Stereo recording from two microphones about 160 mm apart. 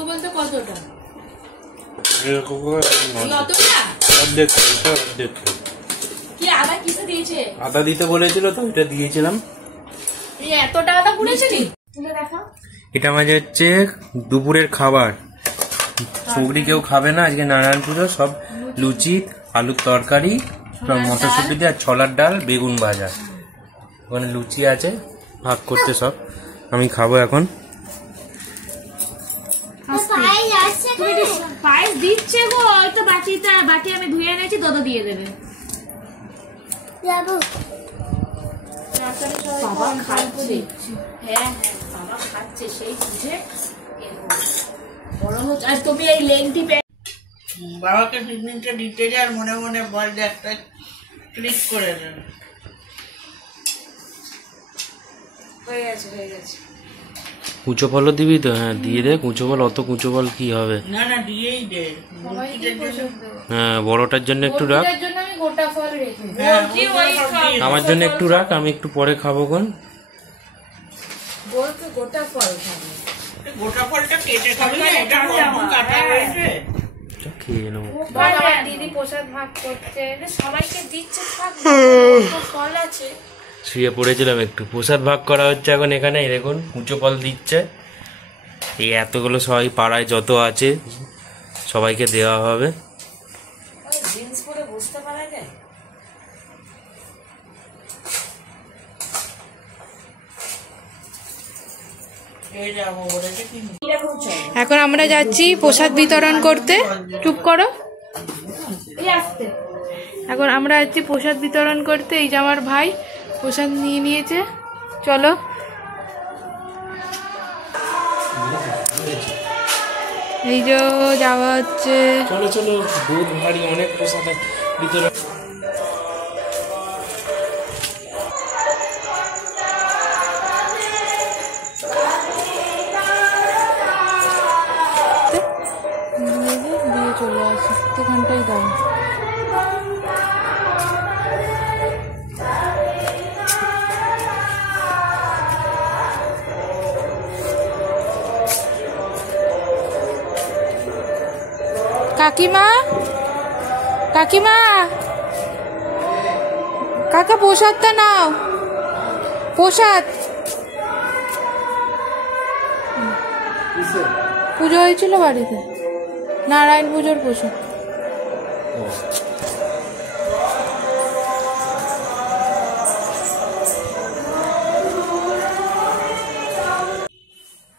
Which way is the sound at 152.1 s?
25° right (ahead or behind).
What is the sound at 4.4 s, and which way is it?
Speech, 5° left (ahead or behind).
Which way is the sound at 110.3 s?
10° left (ahead or behind).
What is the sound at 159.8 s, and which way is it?
Speech, 30° right (ahead or behind).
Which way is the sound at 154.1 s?
30° right (ahead or behind).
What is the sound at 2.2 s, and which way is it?
Speech, 5° left (ahead or behind).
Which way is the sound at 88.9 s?
5° left (ahead or behind).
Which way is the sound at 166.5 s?
35° right (ahead or behind).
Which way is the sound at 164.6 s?
35° right (ahead or behind).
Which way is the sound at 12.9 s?
15° right (ahead or behind).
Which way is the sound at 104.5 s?
Centre (ahead or behind).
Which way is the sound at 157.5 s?
25° right (ahead or behind).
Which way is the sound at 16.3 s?
10° right (ahead or behind).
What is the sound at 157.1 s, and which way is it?
A woman's voice, 15° right (ahead or behind).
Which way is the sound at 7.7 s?
15° left (ahead or behind).